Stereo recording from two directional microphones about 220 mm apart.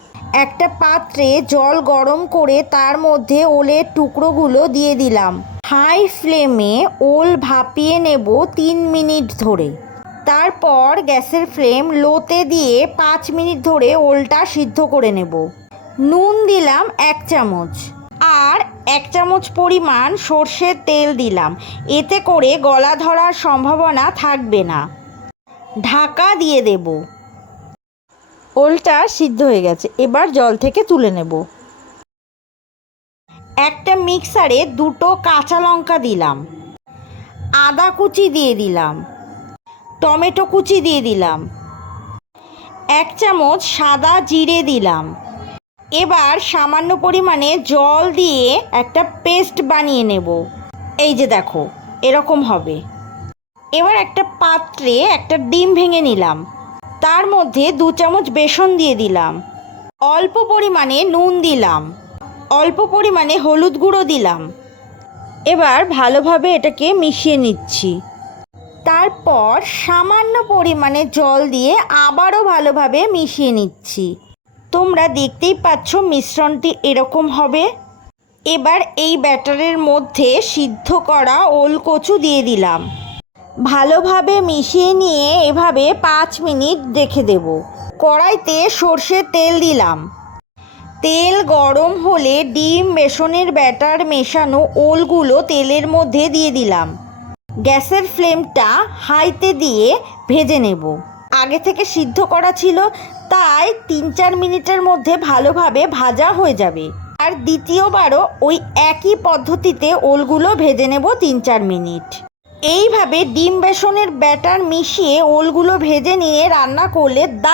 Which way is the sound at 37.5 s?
35° left (ahead or behind).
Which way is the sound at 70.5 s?
40° left (ahead or behind).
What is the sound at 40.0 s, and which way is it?
A woman's voice, 30° left (ahead or behind).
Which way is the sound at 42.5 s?
30° left (ahead or behind).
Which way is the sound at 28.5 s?
25° left (ahead or behind).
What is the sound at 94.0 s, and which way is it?
A woman's voice, 30° left (ahead or behind).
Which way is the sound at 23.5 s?
25° left (ahead or behind).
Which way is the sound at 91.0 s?
30° left (ahead or behind).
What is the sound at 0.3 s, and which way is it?
A woman's voice, 40° left (ahead or behind).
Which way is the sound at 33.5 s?
30° left (ahead or behind).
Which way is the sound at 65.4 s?
25° left (ahead or behind).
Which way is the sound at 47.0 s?
25° left (ahead or behind).